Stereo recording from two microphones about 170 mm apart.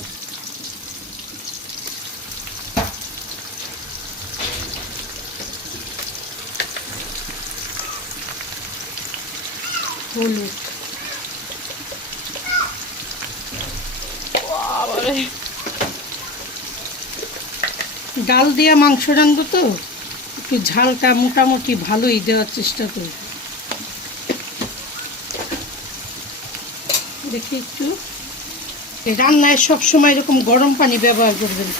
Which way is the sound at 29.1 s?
55° left (ahead or behind).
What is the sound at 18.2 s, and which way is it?
Speech, 65° left (ahead or behind).